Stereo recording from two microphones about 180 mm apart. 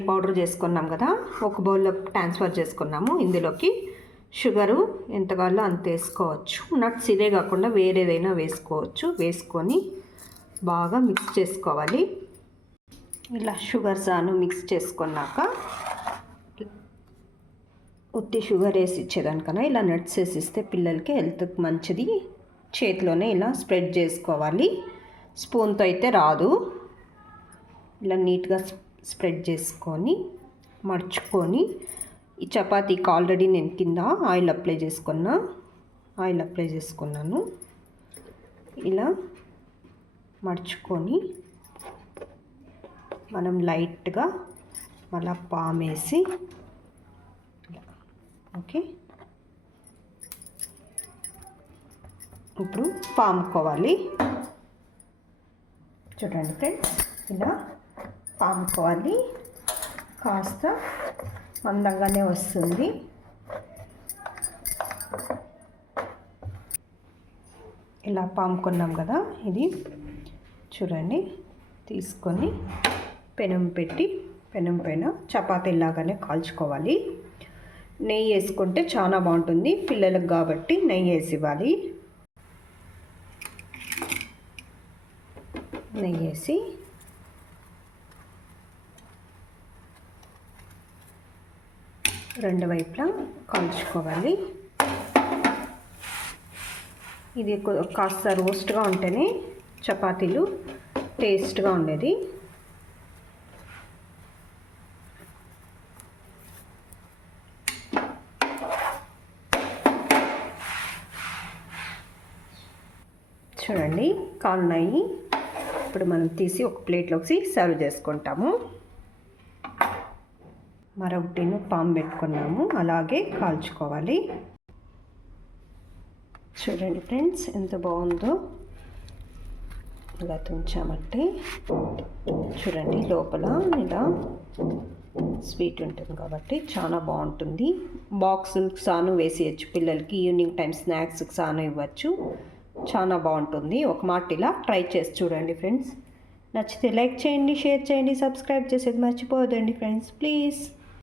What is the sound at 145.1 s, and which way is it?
A woman's voice, 20° left (ahead or behind).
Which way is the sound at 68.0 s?
10° left (ahead or behind).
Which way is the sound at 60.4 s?
50° left (ahead or behind).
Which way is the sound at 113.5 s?
5° left (ahead or behind).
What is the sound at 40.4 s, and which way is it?
A woman's voice, 5° left (ahead or behind).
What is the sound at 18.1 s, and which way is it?
A woman's voice, centre (ahead or behind).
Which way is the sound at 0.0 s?
Centre (ahead or behind).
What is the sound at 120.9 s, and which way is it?
A woman's voice, 5° left (ahead or behind).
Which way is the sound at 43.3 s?
5° left (ahead or behind).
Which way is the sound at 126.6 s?
Centre (ahead or behind).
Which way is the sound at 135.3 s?
5° right (ahead or behind).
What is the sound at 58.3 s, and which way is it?
A woman's voice, 45° left (ahead or behind).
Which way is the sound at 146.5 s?
5° left (ahead or behind).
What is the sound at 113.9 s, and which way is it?
A woman's voice, 10° left (ahead or behind).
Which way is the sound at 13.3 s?
Centre (ahead or behind).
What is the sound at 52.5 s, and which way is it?
Speech, 5° left (ahead or behind).